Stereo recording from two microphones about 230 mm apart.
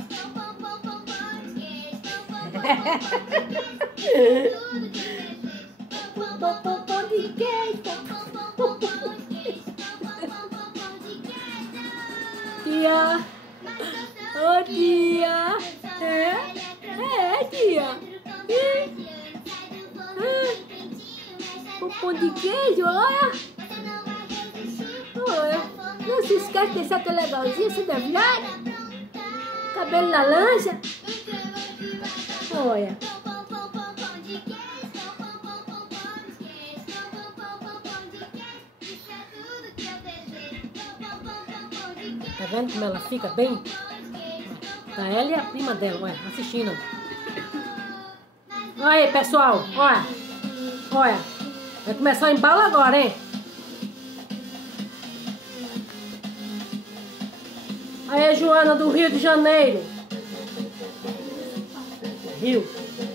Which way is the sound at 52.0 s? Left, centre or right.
Centre.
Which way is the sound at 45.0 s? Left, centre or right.
Right.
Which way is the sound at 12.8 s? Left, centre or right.
Centre.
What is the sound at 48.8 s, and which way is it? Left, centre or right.
A woman's voice, centre.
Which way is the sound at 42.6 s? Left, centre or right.
Centre.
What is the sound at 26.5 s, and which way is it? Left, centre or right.
A woman's voice, centre.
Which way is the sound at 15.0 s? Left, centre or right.
Right.